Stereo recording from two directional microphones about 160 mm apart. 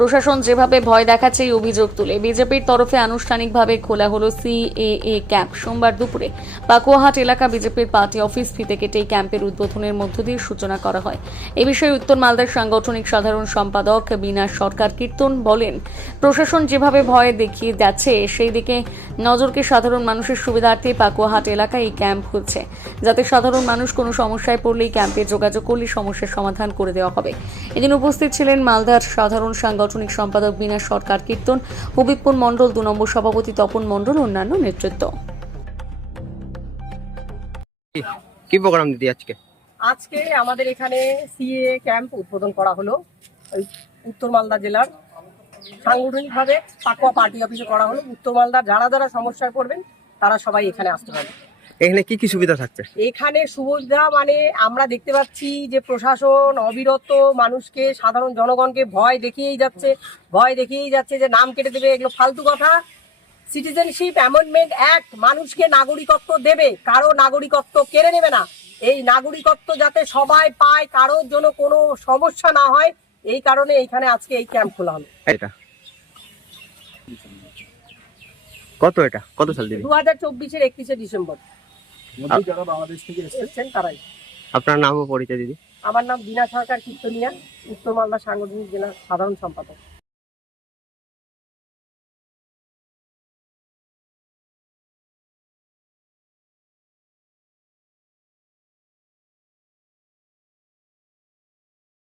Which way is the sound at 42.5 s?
25° left (ahead or behind).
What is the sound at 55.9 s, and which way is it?
Speech, 20° left (ahead or behind).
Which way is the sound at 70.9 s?
30° left (ahead or behind).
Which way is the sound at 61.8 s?
35° left (ahead or behind).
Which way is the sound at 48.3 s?
25° left (ahead or behind).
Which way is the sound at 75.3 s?
10° left (ahead or behind).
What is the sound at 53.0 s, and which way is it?
Speech, 25° left (ahead or behind).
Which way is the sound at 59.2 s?
90° left.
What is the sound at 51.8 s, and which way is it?
Speech, 10° left (ahead or behind).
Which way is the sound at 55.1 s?
5° left (ahead or behind).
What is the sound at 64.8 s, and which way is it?
Speech, 30° left (ahead or behind).